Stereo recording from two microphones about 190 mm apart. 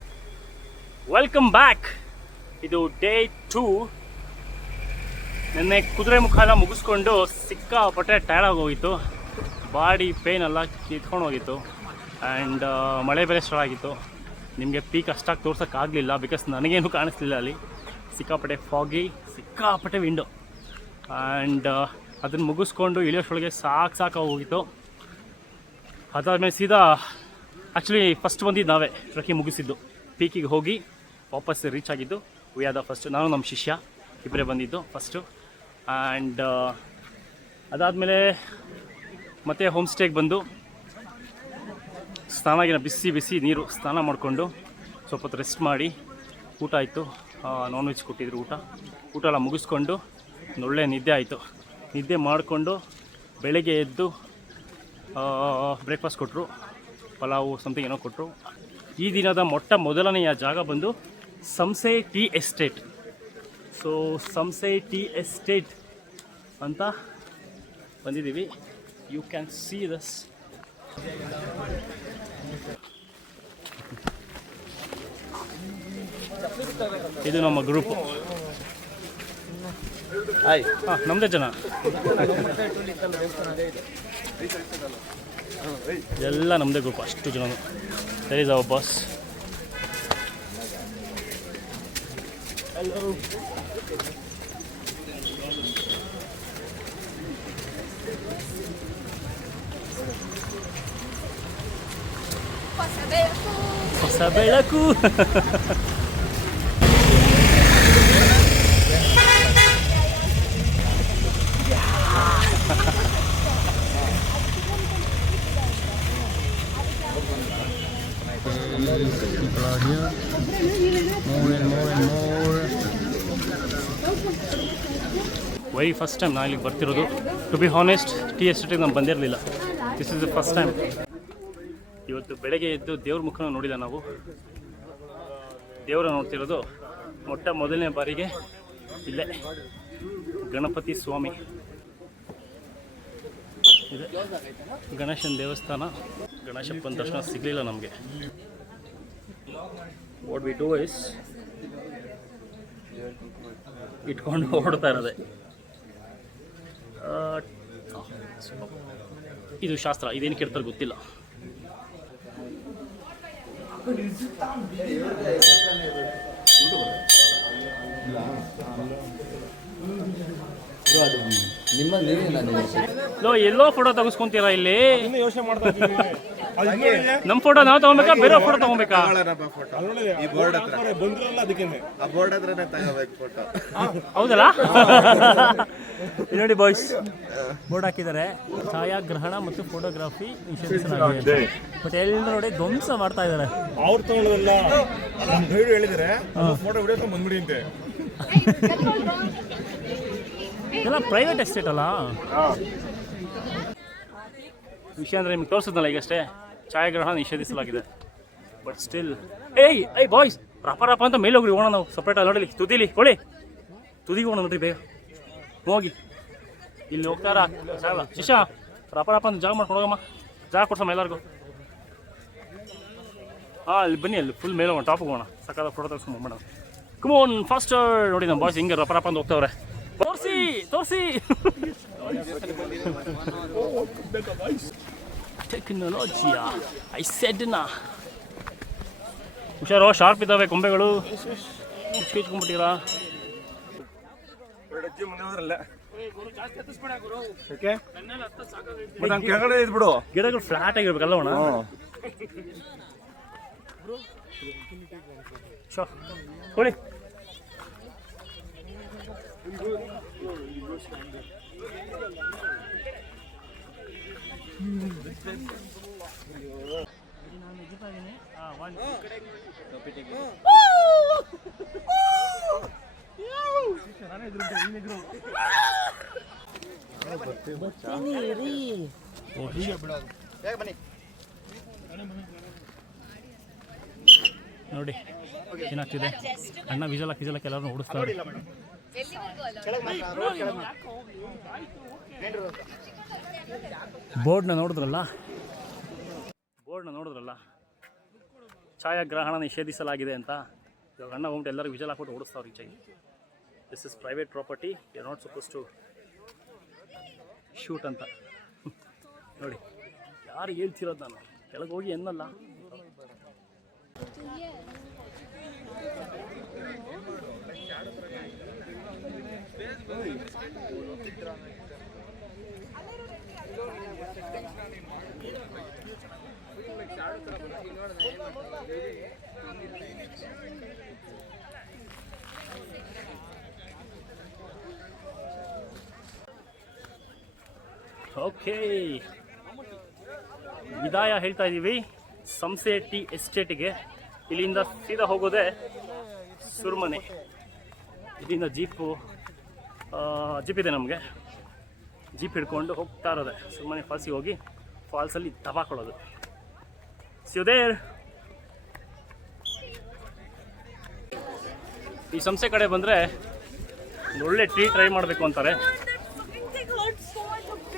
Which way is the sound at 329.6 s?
50° left (ahead or behind).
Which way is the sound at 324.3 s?
55° left (ahead or behind).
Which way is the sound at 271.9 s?
20° right (ahead or behind).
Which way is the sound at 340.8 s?
10° left (ahead or behind).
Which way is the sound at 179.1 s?
55° right (ahead or behind).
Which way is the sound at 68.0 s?
5° left (ahead or behind).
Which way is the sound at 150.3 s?
5° right (ahead or behind).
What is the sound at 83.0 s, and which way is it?
Speech, 70° right (ahead or behind).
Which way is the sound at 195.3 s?
50° right (ahead or behind).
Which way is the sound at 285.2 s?
35° right (ahead or behind).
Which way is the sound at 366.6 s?
35° left (ahead or behind).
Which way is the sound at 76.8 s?
25° left (ahead or behind).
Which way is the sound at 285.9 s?
35° right (ahead or behind).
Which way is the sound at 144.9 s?
5° left (ahead or behind).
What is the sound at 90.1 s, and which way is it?
Music, 25° right (ahead or behind).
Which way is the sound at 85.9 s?
10° right (ahead or behind).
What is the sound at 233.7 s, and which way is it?
Speech, 10° right (ahead or behind).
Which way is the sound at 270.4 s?
25° left (ahead or behind).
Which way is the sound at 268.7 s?
50° left (ahead or behind).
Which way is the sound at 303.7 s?
10° left (ahead or behind).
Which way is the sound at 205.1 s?
15° left (ahead or behind).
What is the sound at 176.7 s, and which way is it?
A man's voice, 55° right (ahead or behind).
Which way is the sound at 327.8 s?
75° left (ahead or behind).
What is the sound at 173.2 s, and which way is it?
Speech, 5° left (ahead or behind).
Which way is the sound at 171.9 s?
30° left (ahead or behind).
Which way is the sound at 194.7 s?
10° left (ahead or behind).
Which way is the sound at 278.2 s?
25° right (ahead or behind).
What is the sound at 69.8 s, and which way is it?
Speech, centre (ahead or behind).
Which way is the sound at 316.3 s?
70° right (ahead or behind).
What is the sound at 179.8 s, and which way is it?
Speech, 40° right (ahead or behind).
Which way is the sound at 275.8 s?
10° left (ahead or behind).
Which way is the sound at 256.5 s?
Centre (ahead or behind).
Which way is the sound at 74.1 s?
5° right (ahead or behind).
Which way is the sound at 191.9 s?
15° left (ahead or behind).